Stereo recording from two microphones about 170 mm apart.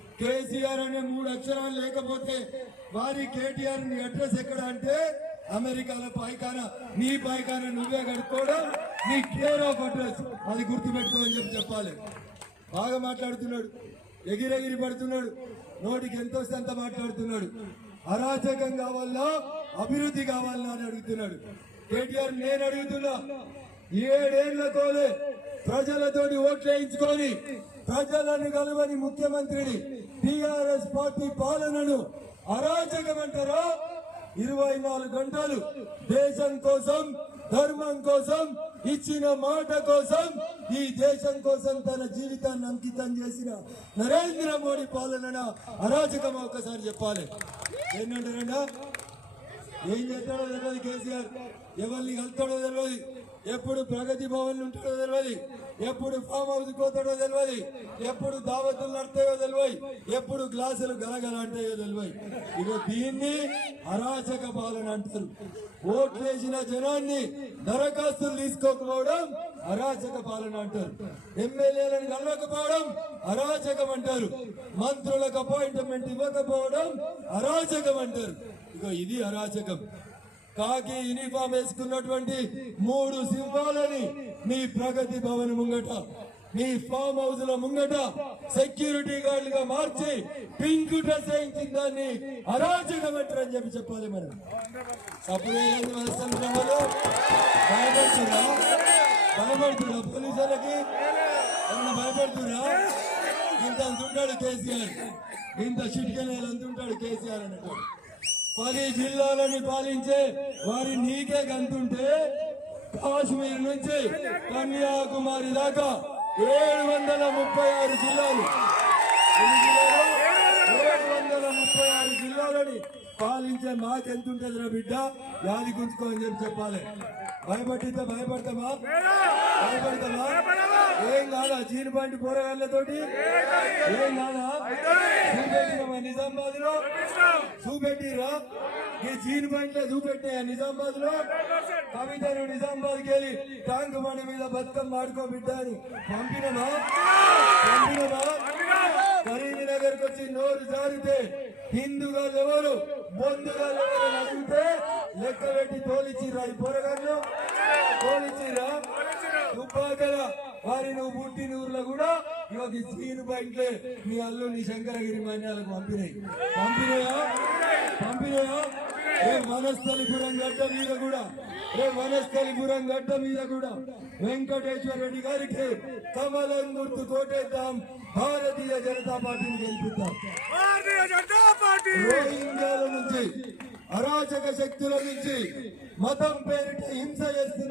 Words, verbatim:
కేసీఆర్ అనే మూడు అక్షరాలు లేకపోతే వారి కేటీఆర్ ని అడ్రస్ ఎక్కడ అంటే అమెరికాలో పాయికానా, నీ పాయికానా నువ్వే కట్టుకోవడం నీ కేర్ ఆఫ్ అడ్రస్, అది గుర్తుపెట్టుకోని చెప్పి చెప్పాలి. బాగా మాట్లాడుతున్నాడు, ఎగిరెగిరి పడుతున్నాడు, నోటికి ఎంత వస్తే అంత మాట్లాడుతున్నాడు. అరాచకం కావాలా అభివృద్ధి కావాలా అని అడుగుతున్నాడు. కేటీఆర్ నేను అడుగుతున్నా, ఏడేళ్ల కోలే ప్రజలతోటి ఓట్లు వేయించుకొని ప్రజలను కలవని ముఖ్యమంత్రిని టిఆర్ఎస్ పార్టీ పాలనను అరాచకం అంటారా? ఇరవై నాలుగు గంటలు దేశం కోసం, ధర్మం కోసం, ఇచ్చిన మాట కోసం, ఈ దేశం కోసం తన జీవితాన్ని అంకితం చేసిన నరేంద్ర మోడీ పాలన అరాచకం ఒక్కసారి చెప్పాలి. ఏంటంటారంట, ఏం చేస్తాడో తెలియదు కేసీఆర్, ఎవరిని కలుతాడో తెలియదు, ఎప్పుడు ప్రగతి భవన్ ఉంటాడో తెలియదు, ఎప్పుడు ఫామ్ హౌస్ పోతాడో తెలియదు, ఎప్పుడు దావతులు నడతాయో తెలియదు, ఎప్పుడు గ్లాసులు గలగల అంటాయో తెలియదు. ఇగో దీన్ని అరాచక పాలన అంటారు. ఓట్లేసిన జనాన్ని దరఖాస్తులు తీసుకోకపోవడం అరాచక పాలన అంటారు. ఎమ్మెల్యేలను కలవకపోవడం అరాచకం అంటారు. మంత్రులకు అపాయింట్మెంట్ ఇవ్వకపోవడం అరాచకం అంటారు. ఇగో ఇది అరాచకం. కాకి యూనిఫామ్ వేసుకున్నటువంటి మూడు సింహాలని మీ ప్రగతి భవన్ ముంగట, మీ ఫామ్ హౌస్ లో ముంగట సెక్యూరిటీ గార్డులుగా మార్చి పింక్ డ్రెస్ వేయించిన దాన్ని అరాచకం అంటారని చెప్పి చెప్పాలి. మనం సపరేట్ భయపడుతురా భయపడుతురా పోలీసులకి ఏమన్నా భయపడుతురా? ఇంత అంతుంటాడు కేసీఆర్, ఇంత చిటికెళ్ళి అంతుంటాడు కేసీఆర్ అన్నట్టు. పది జిల్లాలని పాలించే వారి నీకే గంతుంటే కాశ్మీర్ నుంచి కన్యాకుమారి దాకా ఏడు వందల ముప్పై ఆరు జిల్లాలు ఏడు వందల ముప్పై ఆరు జిల్లాలని పాలించే మాకెంతుంటది రా బిడ్డ, యాది గుంచుకో అని చెప్పి చెప్పాలి. భయపడితే భయపడతామా? భయపడతామా? ఏం కాదా? జీని పాయింట్ పోరగాళ్ళతోటి ఏం కాదా? చూపెట్టినమా నిజామాబాద్ లో? చూపెట్టిరా? ఈ జీని పాయింట్ లో చూపెట్టినా నిజామాబాద్ లో? కవితను నిజామాబాద్కి వెళ్ళి ట్యాంక్ బండి మీద బతుకమ్మ ఆడుకో బిడ్డ అని పంపినమా? పంపినమా? కరీంనగర్ కి వచ్చి నోరు జారితే హిందూగా ఎవరు బొందుగా ఎవరు అడిగితే లెక్క పెట్టి తోలిచ్చిరా? ఈ పోరగాళ్ళు తోలిచ్చిరా? తుపాకల వారి నువ్వు పుట్టిన ఊర్లో కూడా ఇవాళ సీను బయటలే నీ అల్లు నీ శంకరగిరి మాన్యాలకు పంపినాయి. పంపినాయా? పంపినాయా? ఏ వనస్థలిపురం గడ్డ మీద కూడా ఏ వనస్థలిపురం గడ్డ మీద కూడా వెంకటేశ్వర రెడ్డి గారికి కమలం గుర్తు తోటేద్దాం, భారతీయ జనతా పార్టీని గెలిపిద్దాం. రోహింగ్యాల నుంచి, అరాచక శక్తుల నుంచి, మతం పేరిట హింస చేస్తున్న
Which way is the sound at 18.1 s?
20° right (ahead or behind).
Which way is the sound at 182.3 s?
20° right (ahead or behind).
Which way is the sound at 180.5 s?
90° left.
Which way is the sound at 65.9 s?
5° right (ahead or behind).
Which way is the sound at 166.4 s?
50° right (ahead or behind).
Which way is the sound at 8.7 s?
10° right (ahead or behind).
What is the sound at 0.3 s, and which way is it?
A man's voice, 25° right (ahead or behind).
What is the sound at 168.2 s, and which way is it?
A man's voice, 25° right (ahead or behind).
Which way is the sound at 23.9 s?
20° right (ahead or behind).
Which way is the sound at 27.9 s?
15° right (ahead or behind).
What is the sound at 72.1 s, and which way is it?
A man's voice, 5° right (ahead or behind).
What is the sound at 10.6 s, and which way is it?
A man's voice, 25° right (ahead or behind).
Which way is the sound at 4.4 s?
30° right (ahead or behind).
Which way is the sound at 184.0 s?
20° right (ahead or behind).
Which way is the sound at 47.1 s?
70° left (ahead or behind).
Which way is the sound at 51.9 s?
10° right (ahead or behind).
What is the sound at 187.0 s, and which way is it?
A man's voice, 25° right (ahead or behind).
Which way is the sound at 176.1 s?
20° right (ahead or behind).